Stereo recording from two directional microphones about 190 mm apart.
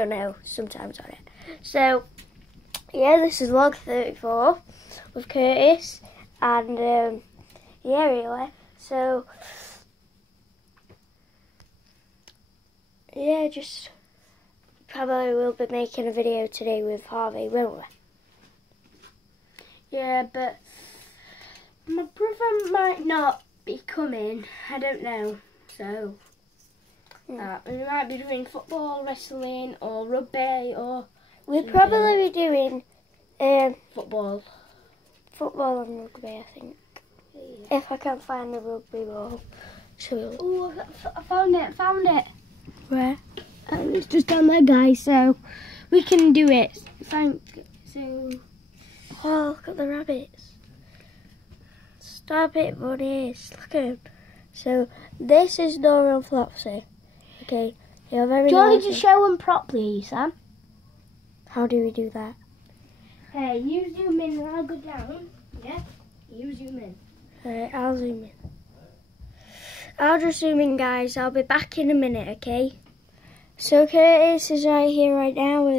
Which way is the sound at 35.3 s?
10° left (ahead or behind).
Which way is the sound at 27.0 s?
5° left (ahead or behind).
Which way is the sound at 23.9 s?
10° left (ahead or behind).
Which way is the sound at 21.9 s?
20° left (ahead or behind).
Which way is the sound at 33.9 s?
30° left (ahead or behind).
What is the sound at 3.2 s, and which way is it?
Speech, 15° left (ahead or behind).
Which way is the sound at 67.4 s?
Centre (ahead or behind).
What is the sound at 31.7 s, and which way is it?
Speech, 15° left (ahead or behind).